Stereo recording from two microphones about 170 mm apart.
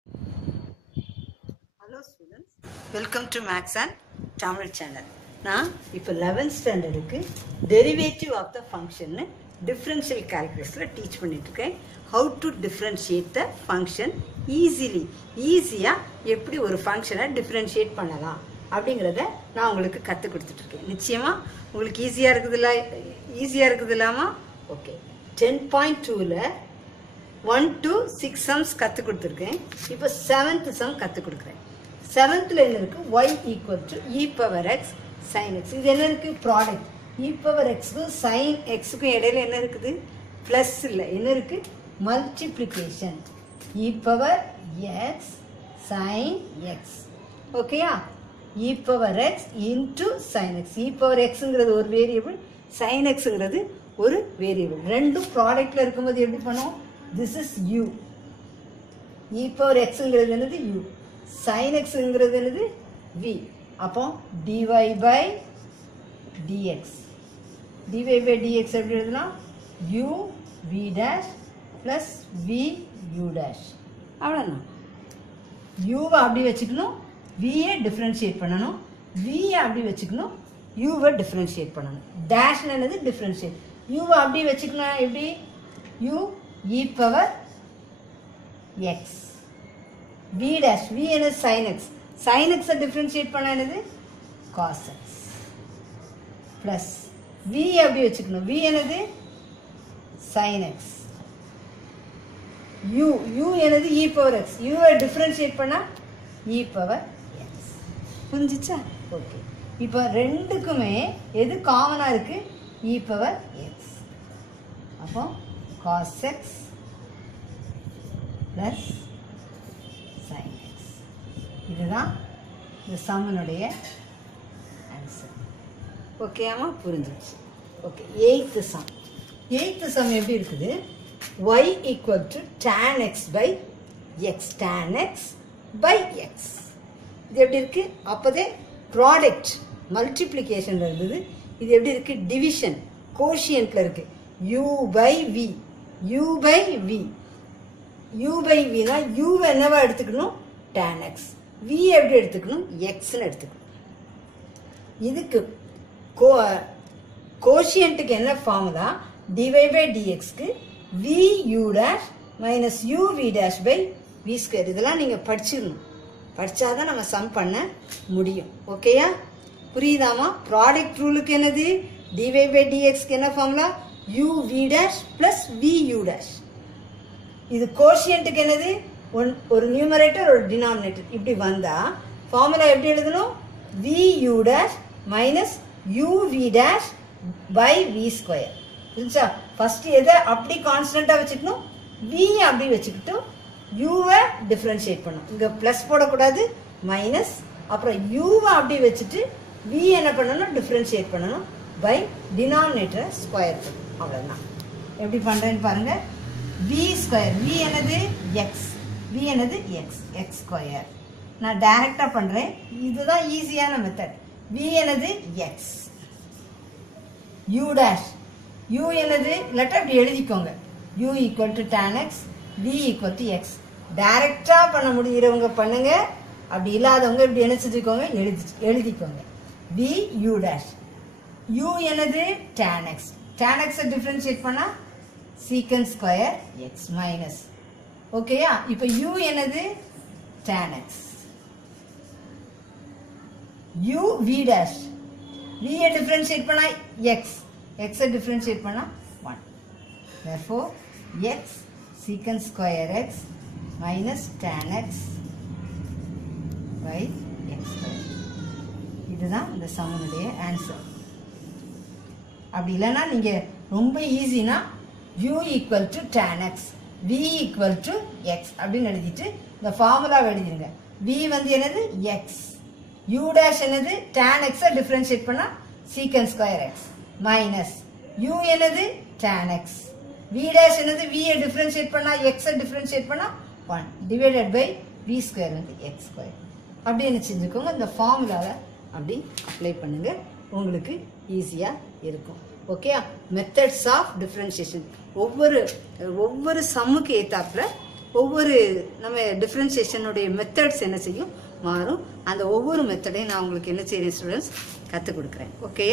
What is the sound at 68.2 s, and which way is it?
A woman's voice, 20° right (ahead or behind).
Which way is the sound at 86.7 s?
20° right (ahead or behind).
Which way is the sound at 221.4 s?
20° right (ahead or behind).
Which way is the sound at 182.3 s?
20° right (ahead or behind).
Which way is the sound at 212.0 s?
15° right (ahead or behind).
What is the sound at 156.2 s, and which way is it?
A woman's voice, 20° right (ahead or behind).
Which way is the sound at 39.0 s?
15° right (ahead or behind).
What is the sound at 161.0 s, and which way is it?
A woman's voice, 15° right (ahead or behind).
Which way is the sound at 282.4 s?
20° right (ahead or behind).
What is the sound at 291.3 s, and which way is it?
A woman's voice, 30° right (ahead or behind).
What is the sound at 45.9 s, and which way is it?
A woman's voice, 15° right (ahead or behind).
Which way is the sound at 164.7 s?
25° right (ahead or behind).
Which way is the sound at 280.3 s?
20° right (ahead or behind).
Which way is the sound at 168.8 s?
30° right (ahead or behind).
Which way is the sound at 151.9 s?
25° right (ahead or behind).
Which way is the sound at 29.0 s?
10° right (ahead or behind).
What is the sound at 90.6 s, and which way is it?
A woman's voice, 20° right (ahead or behind).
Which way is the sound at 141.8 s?
30° right (ahead or behind).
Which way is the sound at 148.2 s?
25° right (ahead or behind).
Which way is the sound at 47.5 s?
10° right (ahead or behind).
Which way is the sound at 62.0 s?
15° right (ahead or behind).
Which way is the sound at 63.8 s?
20° right (ahead or behind).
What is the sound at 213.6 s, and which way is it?
A woman's voice, 20° right (ahead or behind).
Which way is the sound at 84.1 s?
20° right (ahead or behind).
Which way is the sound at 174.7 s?
30° right (ahead or behind).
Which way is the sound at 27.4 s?
Centre (ahead or behind).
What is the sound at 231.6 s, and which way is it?
A woman's voice, 15° right (ahead or behind).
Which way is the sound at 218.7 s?
15° right (ahead or behind).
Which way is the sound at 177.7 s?
20° right (ahead or behind).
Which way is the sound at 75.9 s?
15° right (ahead or behind).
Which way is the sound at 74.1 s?
15° right (ahead or behind).